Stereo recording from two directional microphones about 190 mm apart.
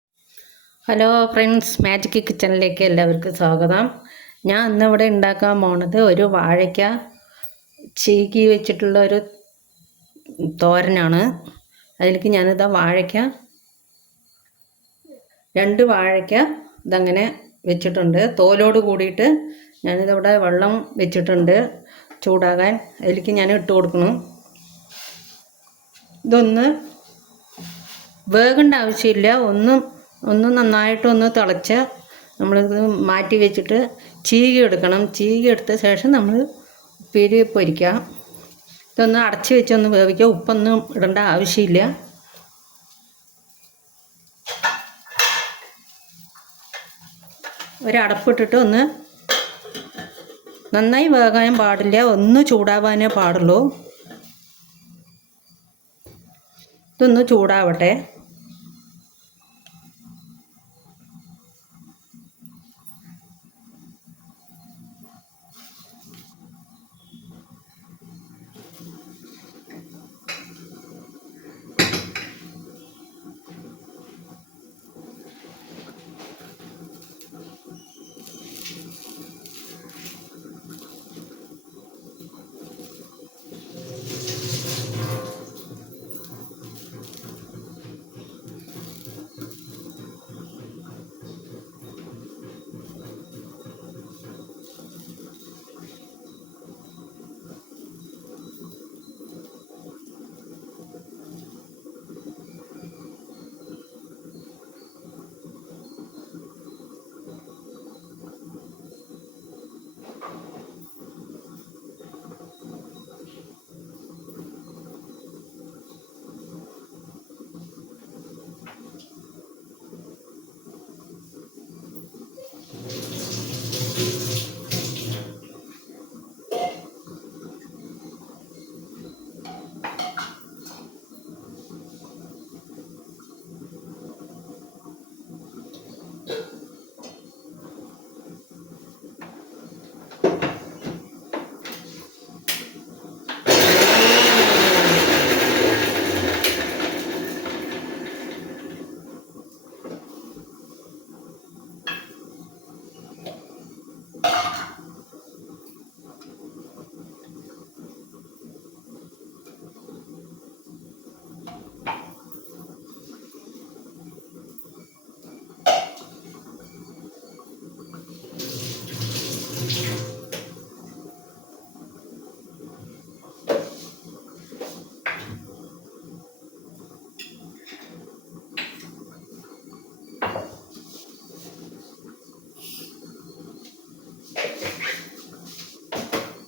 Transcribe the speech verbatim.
Hello friends, magic കിച്ചണിലേക്ക് എല്ലാവർക്കും സ്വാഗതം. ഞാൻ ഇന്നിവിടെ ഉണ്ടാക്കാൻ പോണത് ഒരു വാഴയ്ക്ക ചീകി വെച്ചിട്ടുള്ള ഒരു തോരനാണ്. അതിലേക്ക് ഞാനിതാ വാഴയ്ക്ക രണ്ട് വാഴയ്ക്ക ഇതങ്ങനെ വെച്ചിട്ടുണ്ട്. തോലോട് കൂടിയിട്ട് ഞാനിതവിടെ വെള്ളം വെച്ചിട്ടുണ്ട് ചൂടാകാൻ. അതിലേക്ക് ഞാൻ ഇട്ട് കൊടുക്കണം. ഇതൊന്ന് വേകേണ്ട ആവശ്യമില്ല, ഒന്നും ഒന്ന് നന്നായിട്ടൊന്ന് തിളച്ച് നമ്മളിത് മാറ്റി വെച്ചിട്ട് ചീകി എടുക്കണം. ചീകി എടുത്ത ശേഷം നമ്മൾ ഉപ്പേരി പൊരിക്കാം. ഇതൊന്ന് അടച്ച് വെച്ചൊന്ന് വേവിക്കുക. ഉപ്പൊന്നും ഇടേണ്ട ആവശ്യമില്ല. ഒരടപ്പിട്ടിട്ട് ഒന്ന് നന്നായി വേകാൻ പാടില്ല, ഒന്ന് ചൂടാവാനേ പാടുള്ളൂ. ഇതൊന്ന് ചൂടാവട്ടെ.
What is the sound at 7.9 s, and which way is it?
A woman's voice, 65° right (ahead or behind).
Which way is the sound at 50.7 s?
60° right (ahead or behind).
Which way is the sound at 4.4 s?
55° right (ahead or behind).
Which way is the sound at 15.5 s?
50° right (ahead or behind).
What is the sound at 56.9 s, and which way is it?
Speech, 65° right (ahead or behind).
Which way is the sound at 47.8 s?
60° right (ahead or behind).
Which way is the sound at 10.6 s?
65° right (ahead or behind).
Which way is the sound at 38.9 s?
65° right (ahead or behind).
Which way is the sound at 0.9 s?
50° right (ahead or behind).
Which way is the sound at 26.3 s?
65° right (ahead or behind).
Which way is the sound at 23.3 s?
60° right (ahead or behind).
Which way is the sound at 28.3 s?
65° right (ahead or behind).